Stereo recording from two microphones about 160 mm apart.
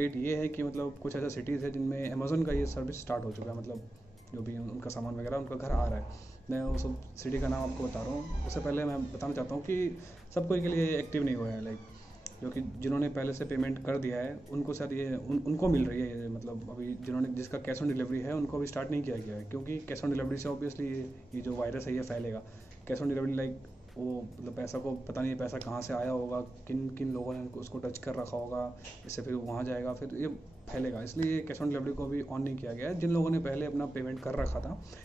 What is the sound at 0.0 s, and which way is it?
Speech, 15° left (ahead or behind).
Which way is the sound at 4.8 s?
15° left (ahead or behind).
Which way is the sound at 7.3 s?
10° left (ahead or behind).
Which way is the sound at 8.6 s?
15° left (ahead or behind).